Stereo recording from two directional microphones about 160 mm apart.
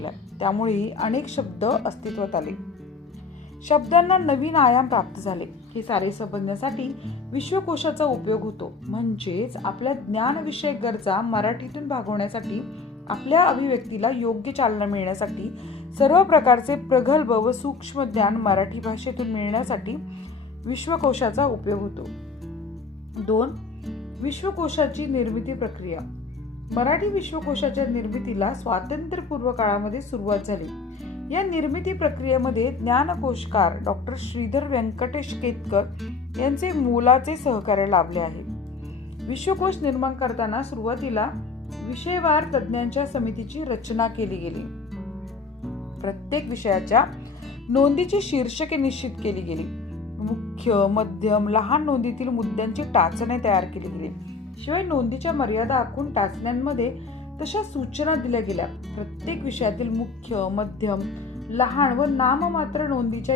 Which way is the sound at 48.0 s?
40° left (ahead or behind).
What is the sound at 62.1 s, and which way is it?
Speech, 45° left (ahead or behind).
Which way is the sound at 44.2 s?
40° left (ahead or behind).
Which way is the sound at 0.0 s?
40° left (ahead or behind).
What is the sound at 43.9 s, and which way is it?
Speech, 20° left (ahead or behind).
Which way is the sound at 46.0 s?
20° left (ahead or behind).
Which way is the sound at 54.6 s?
40° left (ahead or behind).